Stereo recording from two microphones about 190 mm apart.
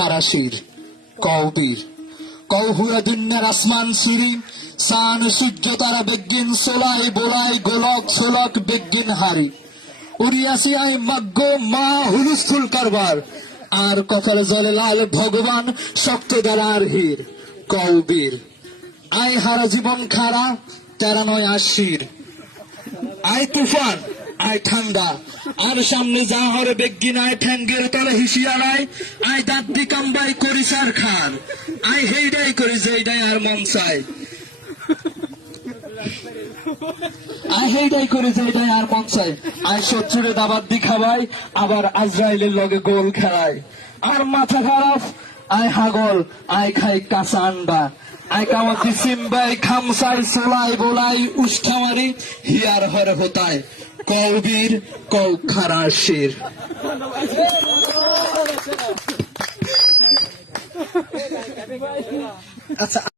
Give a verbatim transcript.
আরাশির কওবীর কৌহুয়া দুনিয়ার আসমান সিরি সান সূর্য তারা বেগিন সোলাই বোলাই গোলক সোলক বেগিন হারি উড়িয়াছি আই মাগ্য মা হুলুস্থুল কারবার আর কপালে জলে লাল ভগবান শক্ত দ্বারার হীর কওবীর আই হারা জীবন খারা তেরা নয় আশির আই তুফান আই ঠান্ডা আর সামনে যা হরে বেগিন আই ঠ্যাঙ্গের তলে হিসিয়া নাই আই দাঁত দি কাম্বাই করি সার খান আই হেইডাই করি যেইডাই আর মন চাই আই হেইডাই করি যেইডাই আর মন চাই আই শত্রুরে দাবাত দি খাবাই আবার আজরাইলের লগে গোল খেলাই আর মাথা খারাপ আই হাগল আই খাই কাঁচা আন্ডা আই কামাতি সিম্বাই খামসাই সোলাই বোলাই উষ্ঠামারি হিয়ার হরে হতায় কওবীর কও খারাশির আচ্ছা।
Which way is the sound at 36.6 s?
40° left (ahead or behind).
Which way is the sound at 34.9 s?
70° left (ahead or behind).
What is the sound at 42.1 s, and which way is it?
Speech, 40° left (ahead or behind).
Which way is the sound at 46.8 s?
30° left (ahead or behind).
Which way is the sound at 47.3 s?
20° left (ahead or behind).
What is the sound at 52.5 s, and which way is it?
Speech, 50° right (ahead or behind).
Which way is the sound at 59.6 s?
20° right (ahead or behind).